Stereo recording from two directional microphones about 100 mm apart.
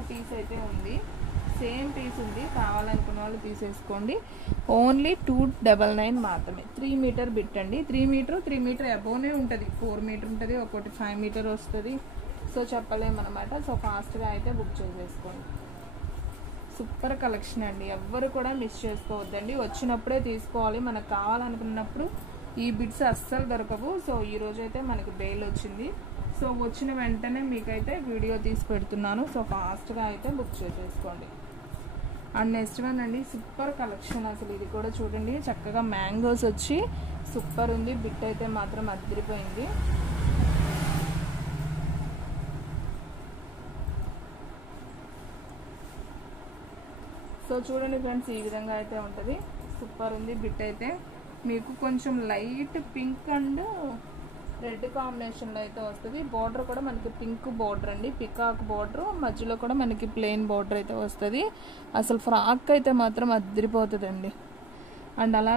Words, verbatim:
Piece అయితే ఉంది, same piece ఉంది, కావాలనుకున్న వాళ్ళు తీసేసుకోండి. ఓన్లీ టూ డబల్ నైన్ మాత్రమే. త్రీ మీటర్ బిట్ అండి, త్రీ మీటర్ త్రీ మీటర్ అబోనే ఉంటుంది, ఫోర్ మీటర్ ఉంటుంది, ఒకటి ఫైవ్ మీటర్ వస్తుంది. సో చెప్పలేమన్నమాట. సో ఫాస్ట్గా అయితే బుక్ చేసేసుకోండి. సూపర్ కలెక్షన్ అండి, ఎవ్వరు కూడా మిస్ చేసుకోవద్దండి, వచ్చినప్పుడే తీసుకోవాలి. మనకు కావాలనుకున్నప్పుడు ఈ బిట్స్ అస్సలు దొరకవు. సో ఈరోజు అయితే మనకి బెయిల్ వచ్చింది. సో వచ్చిన వెంటనే మీకైతే వీడియో తీసి పెడుతున్నాను. సో ఫాస్ట్గా అయితే బుక్ చేసేసుకోండి. అండ్ నెక్స్ట్ వన్ అండి, సూపర్ కలెక్షన్ అసలు ఇది కూడా చూడండి, చక్కగా మ్యాంగోస్ వచ్చి సూపర్ ఉంది. బిట్ అయితే మాత్రం అదిరిపోయింది. సో చూడండి ఫ్రెండ్స్, ఈ విధంగా అయితే ఉంటుంది, సూపర్ ఉంది. బిట్ అయితే మీకు కొంచెం లైట్ పింక్ అండ్ రెడ్ కాంబినేషన్లో అయితే వస్తుంది. బార్డర్ కూడా మనకి పింక్ బార్డర్ అండి, పికాక్ బార్డర్, మధ్యలో కూడా మనకి ప్లెయిన్ బార్డర్ అయితే వస్తుంది. అసలు ఫ్రాక్ అయితే మాత్రం అదిరిపోతుందండి. అండ్ అలా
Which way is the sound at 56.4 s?
45° right (ahead or behind).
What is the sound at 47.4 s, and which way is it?
Speech, 60° right (ahead or behind).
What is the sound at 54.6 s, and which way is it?
Speech, 40° right (ahead or behind).